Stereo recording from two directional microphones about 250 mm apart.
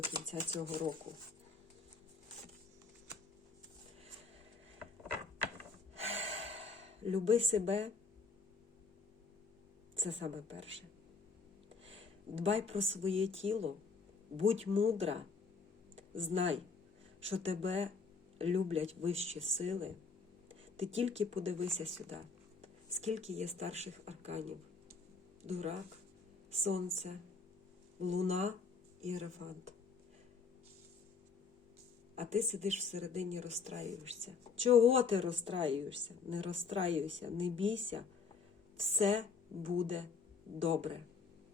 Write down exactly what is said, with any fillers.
до кінця цього року. Люби себе, це саме перше. Дбай про своє тіло, будь мудра, знай, що тебе люблять вищі сили. Ти тільки подивися сюди, скільки є старших арканів. Дурак, сонце, луна і Ієрофант. А ти сидиш всередині, розстраюєшся. Чого ти розстраюєшся? Не розстраюйся, не бійся. Все буде добре.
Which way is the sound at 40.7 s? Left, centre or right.
Right.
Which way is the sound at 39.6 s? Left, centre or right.
Right.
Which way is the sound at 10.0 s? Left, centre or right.
Right.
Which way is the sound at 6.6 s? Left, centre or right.
Right.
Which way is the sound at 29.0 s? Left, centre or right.
Right.